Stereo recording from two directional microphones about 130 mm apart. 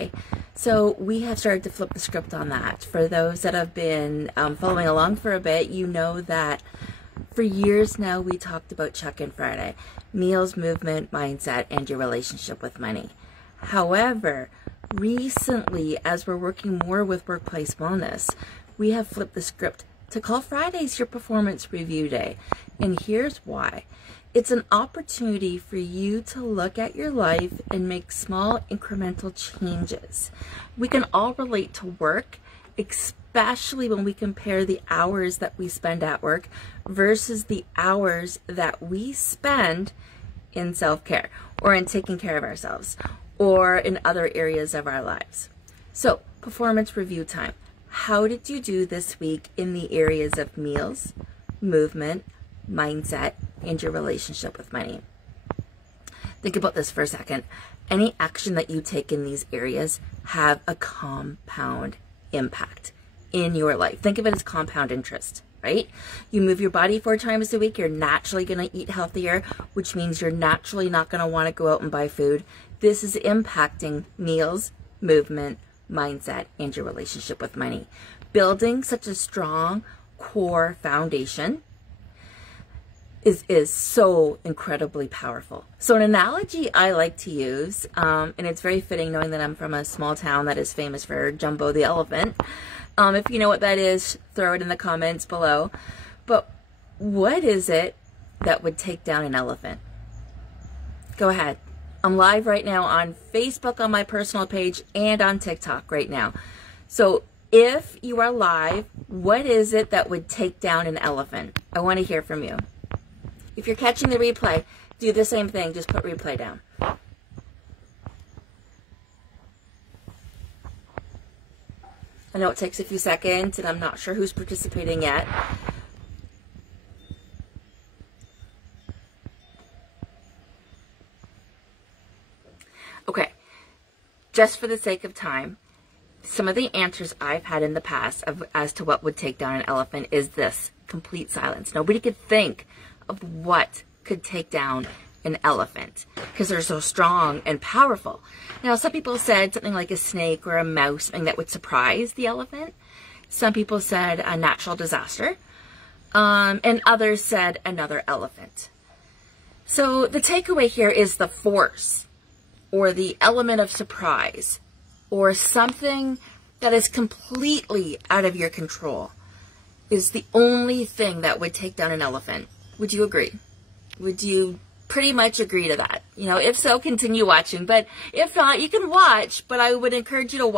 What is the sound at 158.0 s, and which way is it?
Speech, 15° right (ahead or behind).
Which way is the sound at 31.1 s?
5° right (ahead or behind).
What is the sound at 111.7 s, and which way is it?
A woman's voice, 30° left (ahead or behind).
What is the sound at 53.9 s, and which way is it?
Speech, 30° left (ahead or behind).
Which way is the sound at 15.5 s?
30° left (ahead or behind).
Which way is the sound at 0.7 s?
25° left (ahead or behind).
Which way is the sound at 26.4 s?
30° left (ahead or behind).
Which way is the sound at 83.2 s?
25° left (ahead or behind).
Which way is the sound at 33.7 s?
20° left (ahead or behind).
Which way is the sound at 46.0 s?
30° left (ahead or behind).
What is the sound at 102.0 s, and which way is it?
A woman's voice, 25° left (ahead or behind).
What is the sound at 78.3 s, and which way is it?
A woman's voice, 30° left (ahead or behind).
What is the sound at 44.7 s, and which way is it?
Speech, 30° left (ahead or behind).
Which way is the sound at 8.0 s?
35° left (ahead or behind).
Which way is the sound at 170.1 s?
15° right (ahead or behind).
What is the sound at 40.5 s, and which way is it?
Speech, 25° left (ahead or behind).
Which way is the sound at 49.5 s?
20° left (ahead or behind).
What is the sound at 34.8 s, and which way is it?
Speech, 30° left (ahead or behind).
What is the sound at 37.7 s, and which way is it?
Speech, 25° left (ahead or behind).